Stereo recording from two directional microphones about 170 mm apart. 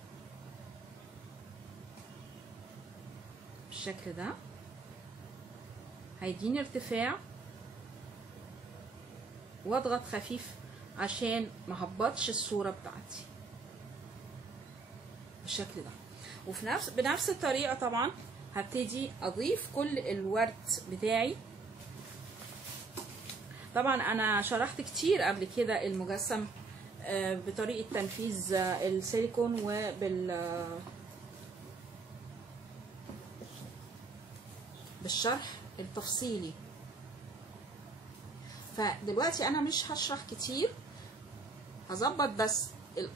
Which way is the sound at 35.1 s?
25° left (ahead or behind).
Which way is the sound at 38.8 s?
25° left (ahead or behind).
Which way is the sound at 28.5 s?
20° right (ahead or behind).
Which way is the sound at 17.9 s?
20° right (ahead or behind).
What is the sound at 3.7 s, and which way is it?
A woman's voice, 5° right (ahead or behind).